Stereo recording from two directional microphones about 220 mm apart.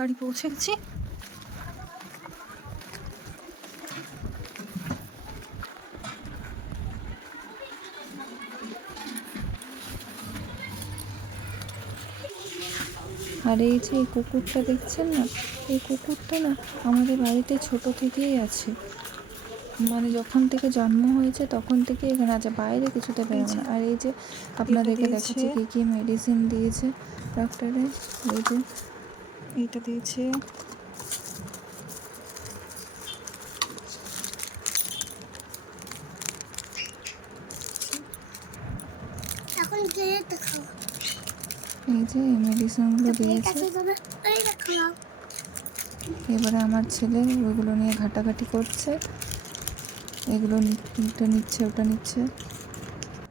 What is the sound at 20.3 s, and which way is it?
Speech, 20° right (ahead or behind).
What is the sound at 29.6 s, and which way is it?
Speech, 30° right (ahead or behind).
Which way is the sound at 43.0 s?
50° right (ahead or behind).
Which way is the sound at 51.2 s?
15° right (ahead or behind).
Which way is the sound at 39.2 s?
50° right (ahead or behind).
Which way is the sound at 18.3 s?
25° right (ahead or behind).